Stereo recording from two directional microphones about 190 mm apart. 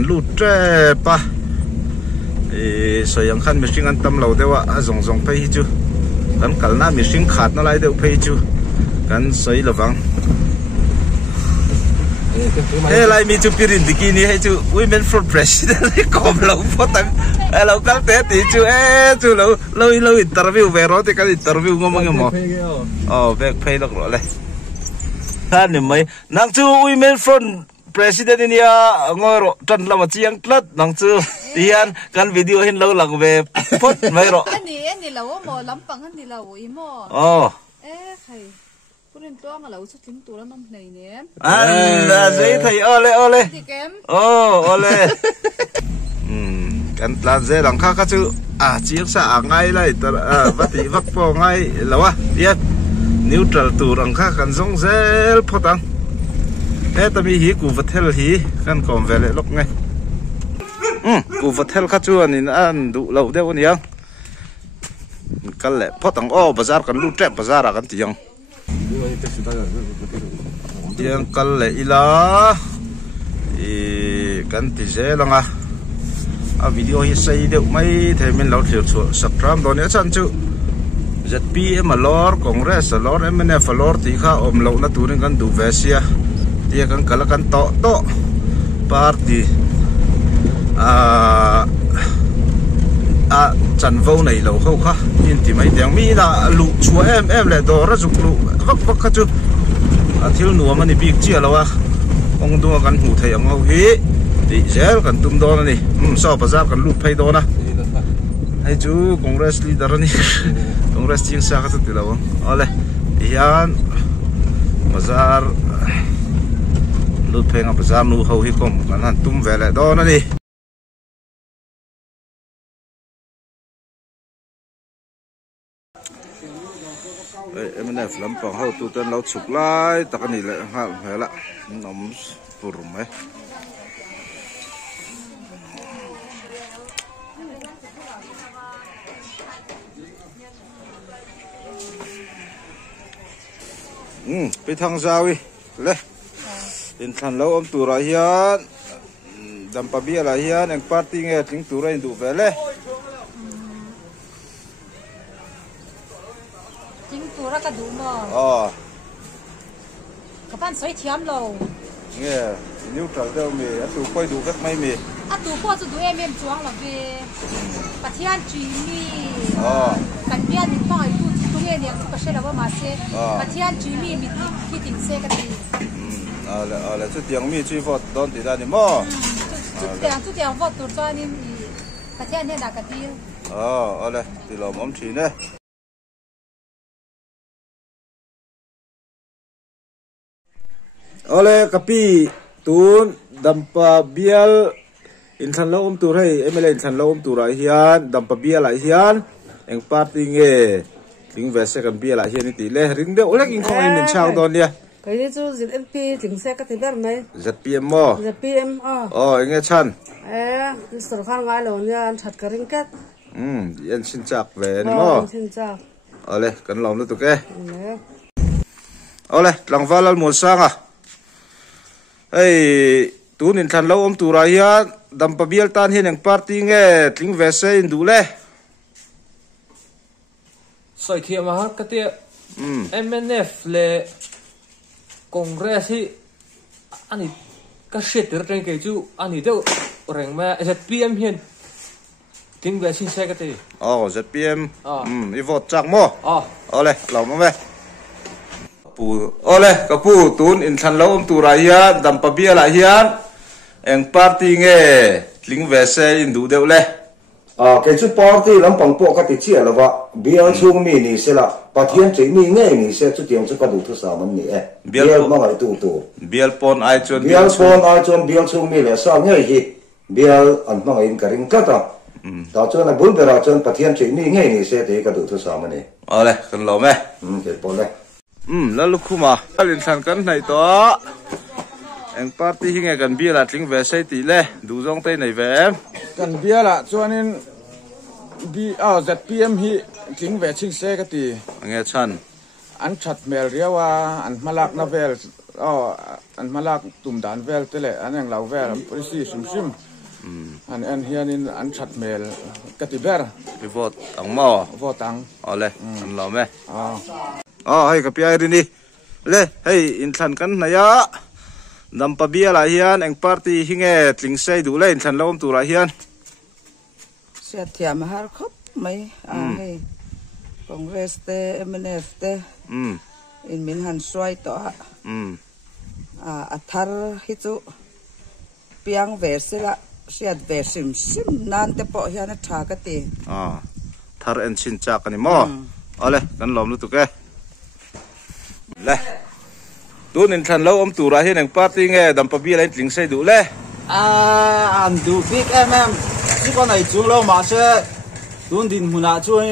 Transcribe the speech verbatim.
路这吧，诶，所以人看米星安tâm lâu đấy à, rong rong phải chú, kan cả na米星khát nó lại đều phải chú, kan sấy là vắng. Hey, lại mi chú pirin bikini hay chú women for president kom lâu phốt tăng, lâu cái tết thì chú, eh chú lâu lâu lâu interview về rồi thì cái interview ngon ngon mà, oh back pay được rồi đấy. Anh em mấy, nàng chú women for president ini ya ngồi trần làm chiang tlat nang chu tian kan video hin lâu lang về phốt mấy rồi anh đi anh đi lâu mà lắm bằng anh đi lâu ý mà oh eh thầy kunin to nga lâu chút tiếng tu lắm năm này nè anh là gì thầy ole ole oh ole um kan tlat dễ lang kha kha chu à chiang sa ngay lại à bắt đi bắt po ngay lâu à tian neutral tu lang kha kan zong dễ phốt tăng. Ê, ta mi hi cụ vật theo hi, kan còn về lại lúc ngay. Ừ, cụ vật theo khát chua nên ăn đủ lâu đấy con nhang. Cái lẽ phát tăng ô bazar kan lu trap bazar à kan tiang. Tiang cái lẽ ila, kan tije lang à. À video hi say đều mấy thầy mình lâu thiệt chuột subscribe đó nhé chân chú. Z P M lor Congress lor M N F lor thì khá ôm lâu na tu nên kan đủ về xia. Dia kan kalakan to to party à à chân vô này lâu khâu khá nhìn thì mấy tiếng mi là lụ chúa em em lại đó rất dục lụ vấp vấp khá chứ à thiếu nua mà này bị chia lâu à ông đua kan hủ thầy ông hậu hí thì dễ kan tum đó này um so bây giờ kan lụ phay đó na hay chú Congress leader này Congress chính xác hết từ lâu ole Ian bazar lúc phê ngọc giam nu hầu hi cùng còn hẳn tum về lại đó nó đi em này lắm bằng hầu tu tên lâu chụp lại ta cái này lại hạ phải lại nóng bùm ấy ừ bị thằng sao đi lên in than lâu om tu ra hian dam pa bia la hian ang party nge ting tu ra in du vele ting tu ra ka du mo oh ka pan soi thiam lo nge neutral deu mi a tu poi du kat mai mi a tu po chu du em em chuang la ve pathian chi mi oh kan bia ni pa tu tu nge ni ka she la ba ma se pathian chi mi mi ti ting se ka ti à là à là chút tiếng mi truy vọt đón thì ra đi mò chút tiếng chút tiếng vọt tụt cho nên thì phải theo nên là cái tiêu ờ à là thì làm mắm chỉ đấy Ole kapi tun dampa bial in san lo um tur hai emele in san lo um tur ai hian dampa bial ai hian eng party nge ling vese kan bial ai hian ti le ring de olek in khong in min chang don dia cái này chú Z N P chính xác cái thế nào này Z P M mo Z P M à oh nghe chan eh Mister Khan ngay luôn nha anh thật cái ring kết um yên xin chào về mo xin chào ole kan lòng nữa tụi cái ole lang valal mo sang à hey tu nin than lo om tu ra hian dampa bial tan hian eng party nge tling vese in du le soi thiam ha ka te M N F le Congress hi ani ka shit ter tren ke chu ani deu reng ma Z P M hian tling vese se ka te oh Z P M um i vote chak mo oh ole law mo me pu ole ka pu tun in than lo um tu ra hian dampa bial la hian eng party nge tling vese in du deu le à cái chút party lắm bằng bộ các cái chuyện là vậy bial chung mi ni sẽ là bắt hiện chỉ mi nghe ni sẽ chút tiền chút cái đủ thứ sao mình nhỉ bial mà lại tu tu bial pon ai chọn bial pon ai chọn bial chung mi là sao nghe gì bial anh mà in cái ring cắt à đó cho nên bốn bề ra chọn bắt hiện chỉ mi nghe ni sẽ thì cái đủ thứ sao mình nhỉ ở đây cần lo mấy cái pon đây um lalu kuma alin san kan nai to eng party hi nge kan bia la tling ve sei ti le du jong te nei ve kan bia la chuanin bi a Z P M hi tling ve ching se ka ti nge chan an that mel riawa an malak na vel o an malak tum dan vel te le an eng lau vel policy sim sim an an hianin an that mel ka ti ber i vote ang mo vote ang ole an lo me a oh hay kapi ai rini le hey in than kan na ya dampa bia la hian eng party hinge tling sei du le in than lom tu la hian se thiam har khop mai a hei Congress te M N F te um in min han swai to um a athar hi chu piang ve se la siat ve sim sim nan te po hian a tha ka ti a thar en chin cha ka ni mo ole kan lom lu tu ke le tu nin than lo om tu ra hian eng party nge dampa bial in tling sei du le a am du big mm chu con này chu lo ma se tun din huna chu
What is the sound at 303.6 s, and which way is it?
Speech, 5° right (ahead or behind).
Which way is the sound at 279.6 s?
5° right (ahead or behind).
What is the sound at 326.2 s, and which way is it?
Speech, 20° right (ahead or behind).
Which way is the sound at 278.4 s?
5° right (ahead or behind).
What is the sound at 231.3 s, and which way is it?
Speech, 30° right (ahead or behind).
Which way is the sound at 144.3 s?
Centre (ahead or behind).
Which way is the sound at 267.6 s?
15° right (ahead or behind).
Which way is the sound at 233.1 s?
30° right (ahead or behind).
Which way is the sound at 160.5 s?
25° right (ahead or behind).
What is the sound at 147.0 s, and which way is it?
Speech, centre (ahead or behind).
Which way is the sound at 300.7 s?
30° right (ahead or behind).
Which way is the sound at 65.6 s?
Centre (ahead or behind).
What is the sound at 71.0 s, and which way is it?
Speech, centre (ahead or behind).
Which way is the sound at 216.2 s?
5° left (ahead or behind).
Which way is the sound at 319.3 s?
5° right (ahead or behind).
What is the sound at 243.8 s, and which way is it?
A man's voice, centre (ahead or behind).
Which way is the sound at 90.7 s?
Centre (ahead or behind).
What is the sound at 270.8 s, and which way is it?
A man's voice, 5° right (ahead or behind).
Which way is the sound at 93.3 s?
Centre (ahead or behind).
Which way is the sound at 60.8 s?
Centre (ahead or behind).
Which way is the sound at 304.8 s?
30° right (ahead or behind).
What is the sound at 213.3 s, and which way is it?
Speech, centre (ahead or behind).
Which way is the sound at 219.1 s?
5° right (ahead or behind).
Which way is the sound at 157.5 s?
25° right (ahead or behind).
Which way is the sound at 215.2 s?
15° right (ahead or behind).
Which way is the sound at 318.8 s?
20° right (ahead or behind).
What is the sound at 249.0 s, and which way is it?
A man's voice, centre (ahead or behind).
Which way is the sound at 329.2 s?
35° right (ahead or behind).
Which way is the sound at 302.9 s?
25° right (ahead or behind).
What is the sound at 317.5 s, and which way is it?
Speech, 5° right (ahead or behind).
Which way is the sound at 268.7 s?
5° right (ahead or behind).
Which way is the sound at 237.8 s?
30° right (ahead or behind).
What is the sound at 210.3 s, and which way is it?
Speech, 15° right (ahead or behind).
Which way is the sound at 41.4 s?
10° left (ahead or behind).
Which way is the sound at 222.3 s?
Centre (ahead or behind).